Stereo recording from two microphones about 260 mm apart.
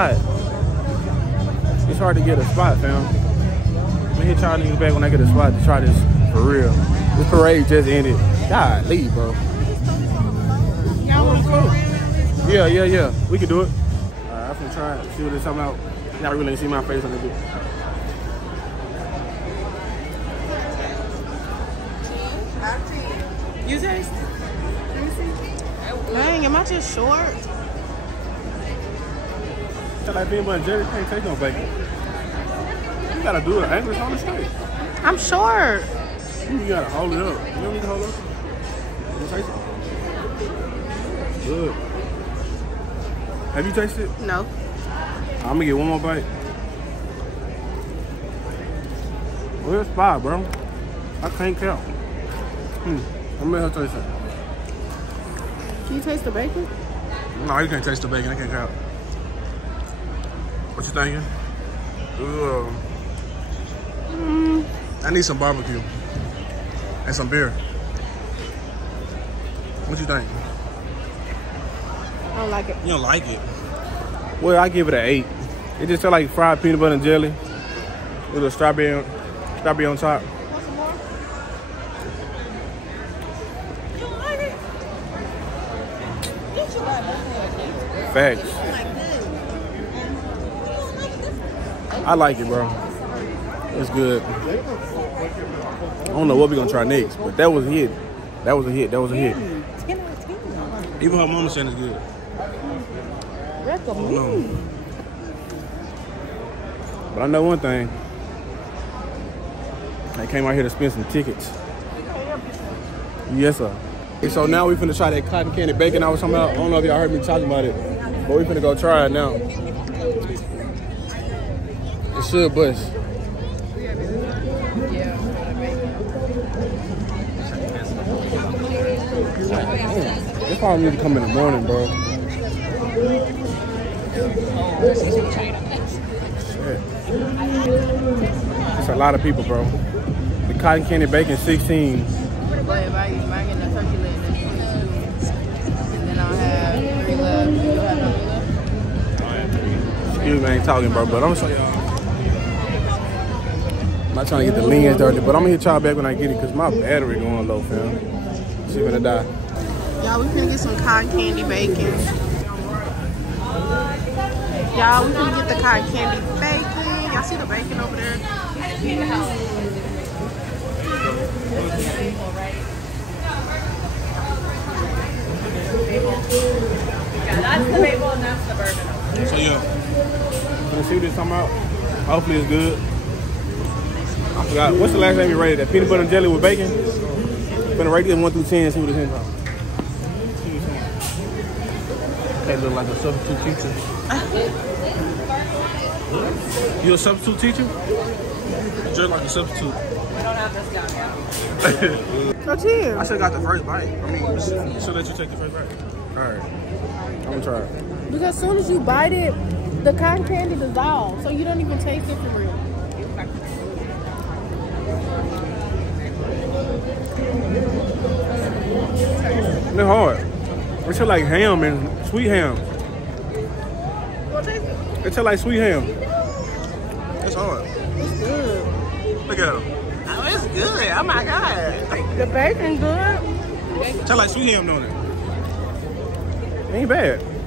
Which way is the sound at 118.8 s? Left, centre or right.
Centre.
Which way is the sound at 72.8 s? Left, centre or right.
Right.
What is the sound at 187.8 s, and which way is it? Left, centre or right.
Speech, centre.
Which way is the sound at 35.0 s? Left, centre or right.
Centre.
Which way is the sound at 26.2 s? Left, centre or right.
Right.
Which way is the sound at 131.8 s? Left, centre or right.
Right.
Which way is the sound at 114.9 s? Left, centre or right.
Right.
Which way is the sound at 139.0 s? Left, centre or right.
Centre.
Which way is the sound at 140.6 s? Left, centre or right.
Centre.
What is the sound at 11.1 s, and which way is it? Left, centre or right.
Vehicle, left.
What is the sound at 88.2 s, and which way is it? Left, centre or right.
Speech, centre.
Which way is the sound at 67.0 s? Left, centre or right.
Centre.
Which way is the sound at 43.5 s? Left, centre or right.
Centre.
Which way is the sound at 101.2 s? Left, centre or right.
Right.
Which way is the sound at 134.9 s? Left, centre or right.
Centre.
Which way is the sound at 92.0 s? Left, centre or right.
Centre.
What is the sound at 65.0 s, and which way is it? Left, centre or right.
Speech, centre.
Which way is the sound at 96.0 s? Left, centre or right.
Centre.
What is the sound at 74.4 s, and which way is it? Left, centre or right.
Speech, centre.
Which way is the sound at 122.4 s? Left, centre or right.
Right.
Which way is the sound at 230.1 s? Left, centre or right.
Centre.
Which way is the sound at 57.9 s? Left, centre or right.
Centre.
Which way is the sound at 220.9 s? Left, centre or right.
Centre.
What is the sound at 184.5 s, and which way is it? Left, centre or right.
Speech, centre.